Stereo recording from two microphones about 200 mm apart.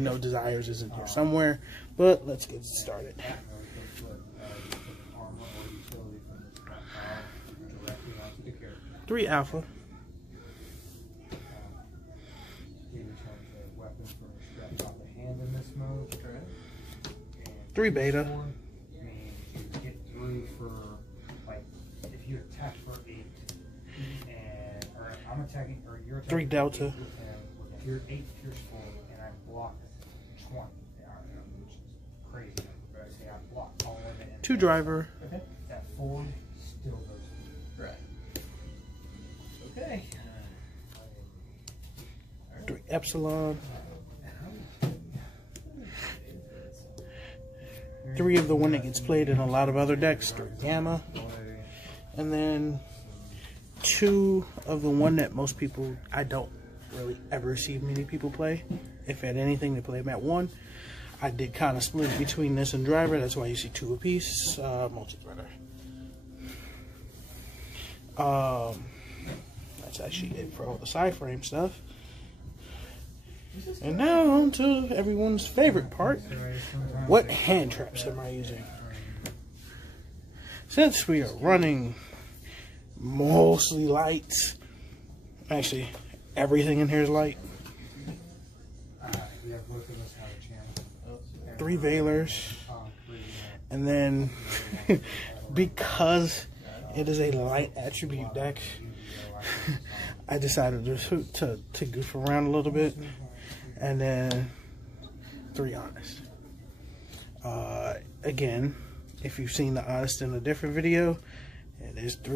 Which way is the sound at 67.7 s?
5° right (ahead or behind).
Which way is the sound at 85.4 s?
Centre (ahead or behind).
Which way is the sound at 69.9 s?
Centre (ahead or behind).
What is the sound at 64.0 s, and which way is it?
Speech, 30° right (ahead or behind).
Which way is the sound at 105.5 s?
20° right (ahead or behind).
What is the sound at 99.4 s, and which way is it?
Speech, 15° right (ahead or behind).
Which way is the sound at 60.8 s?
Centre (ahead or behind).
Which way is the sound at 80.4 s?
10° right (ahead or behind).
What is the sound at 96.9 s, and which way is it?
Speech, 35° right (ahead or behind).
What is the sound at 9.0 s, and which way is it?
A man's voice, 10° right (ahead or behind).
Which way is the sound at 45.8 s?
15° right (ahead or behind).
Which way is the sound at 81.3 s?
Centre (ahead or behind).